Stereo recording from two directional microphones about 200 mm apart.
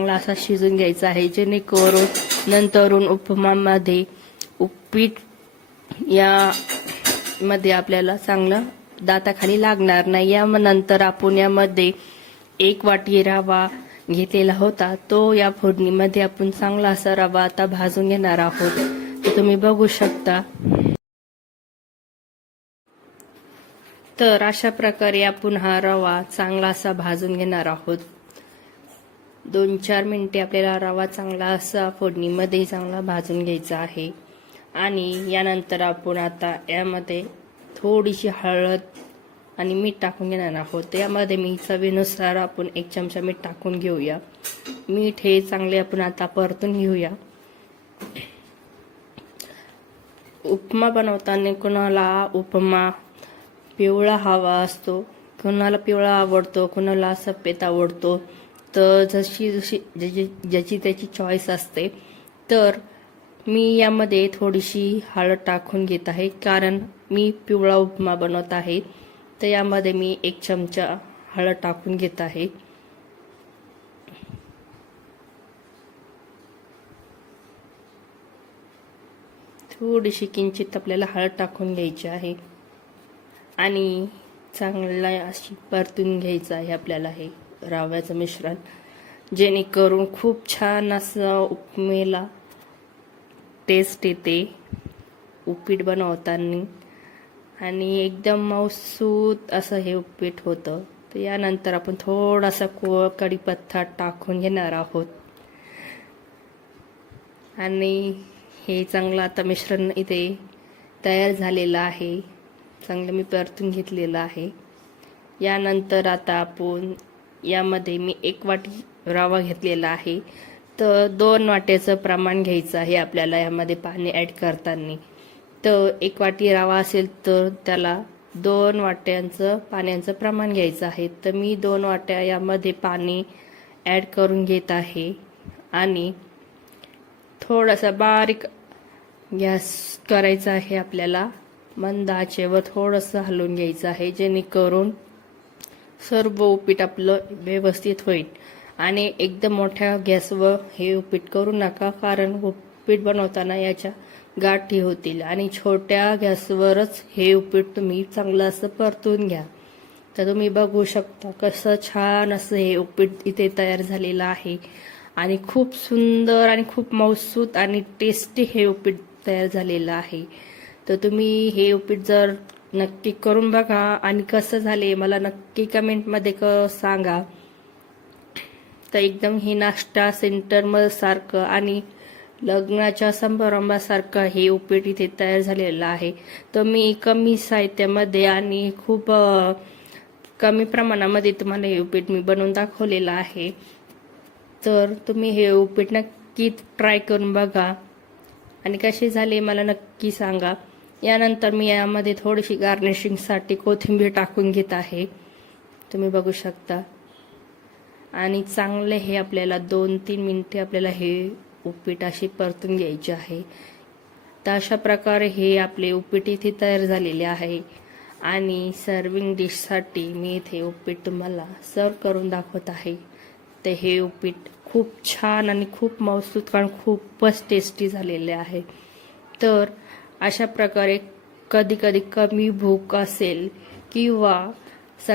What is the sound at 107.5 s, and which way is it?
Speech, 50° left (ahead or behind).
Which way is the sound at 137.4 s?
40° left (ahead or behind).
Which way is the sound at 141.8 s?
40° left (ahead or behind).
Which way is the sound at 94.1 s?
50° left (ahead or behind).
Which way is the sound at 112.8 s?
40° left (ahead or behind).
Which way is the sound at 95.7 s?
40° left (ahead or behind).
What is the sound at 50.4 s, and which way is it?
Speech, 40° left (ahead or behind).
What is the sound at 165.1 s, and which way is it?
A woman's voice, 45° left (ahead or behind).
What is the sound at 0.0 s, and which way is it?
A woman's voice, 45° left (ahead or behind).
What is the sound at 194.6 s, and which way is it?
A woman's voice, 40° left (ahead or behind).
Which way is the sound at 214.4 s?
45° left (ahead or behind).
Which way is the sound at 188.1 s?
45° left (ahead or behind).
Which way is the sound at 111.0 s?
40° left (ahead or behind).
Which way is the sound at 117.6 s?
40° left (ahead or behind).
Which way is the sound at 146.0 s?
45° left (ahead or behind).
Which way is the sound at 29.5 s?
40° left (ahead or behind).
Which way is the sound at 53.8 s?
35° left (ahead or behind).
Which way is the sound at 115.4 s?
40° left (ahead or behind).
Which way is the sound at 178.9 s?
45° left (ahead or behind).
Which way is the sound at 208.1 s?
45° left (ahead or behind).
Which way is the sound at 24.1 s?
45° left (ahead or behind).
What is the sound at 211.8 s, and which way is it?
A woman's voice, 40° left (ahead or behind).